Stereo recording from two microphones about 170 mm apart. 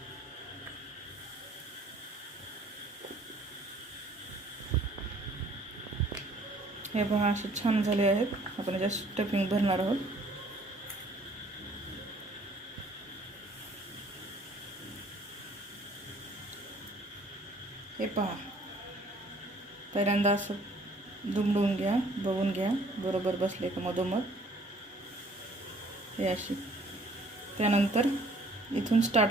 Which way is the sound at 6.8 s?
40° right (ahead or behind).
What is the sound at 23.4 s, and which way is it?
Speech, 45° right (ahead or behind).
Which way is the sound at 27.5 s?
40° right (ahead or behind).